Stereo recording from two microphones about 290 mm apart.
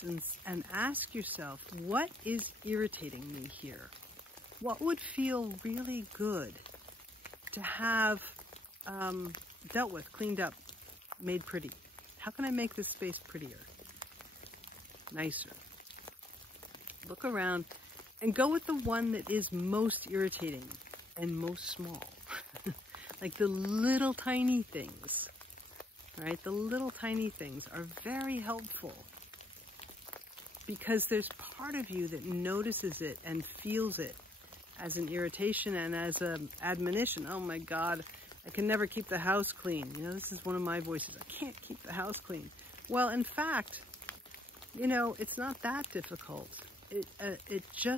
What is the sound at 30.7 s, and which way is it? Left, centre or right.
Speech, centre.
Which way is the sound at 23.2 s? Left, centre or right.
Centre.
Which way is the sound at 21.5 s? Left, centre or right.
Centre.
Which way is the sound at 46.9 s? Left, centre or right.
Centre.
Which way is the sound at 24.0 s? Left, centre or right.
Centre.